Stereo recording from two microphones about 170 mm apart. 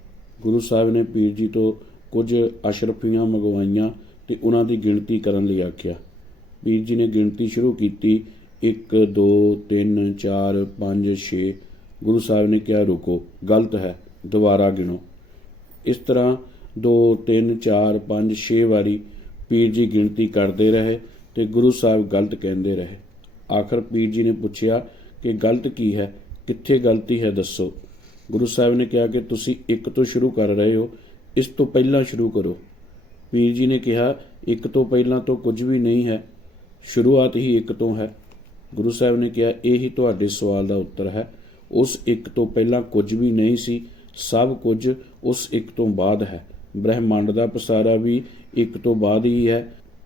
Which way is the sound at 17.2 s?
30° left (ahead or behind).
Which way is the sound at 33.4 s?
30° left (ahead or behind).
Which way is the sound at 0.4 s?
30° left (ahead or behind).